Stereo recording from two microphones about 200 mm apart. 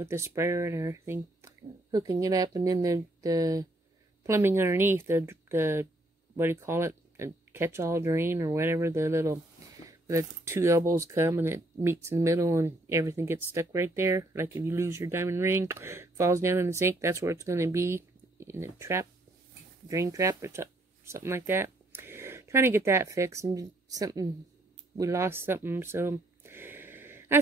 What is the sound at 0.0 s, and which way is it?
Speech, 15° right (ahead or behind).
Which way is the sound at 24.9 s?
15° right (ahead or behind).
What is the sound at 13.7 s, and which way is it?
Speech, 15° right (ahead or behind).